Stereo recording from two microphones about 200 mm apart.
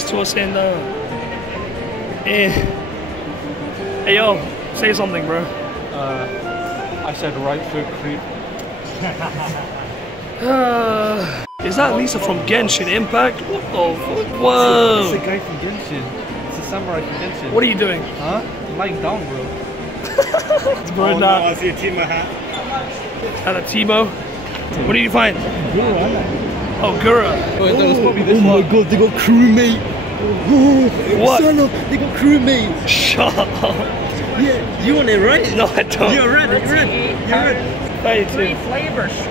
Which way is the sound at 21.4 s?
55° right (ahead or behind).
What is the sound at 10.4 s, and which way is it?
Speech, 5° right (ahead or behind).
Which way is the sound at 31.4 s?
55° right (ahead or behind).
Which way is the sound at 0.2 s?
40° left (ahead or behind).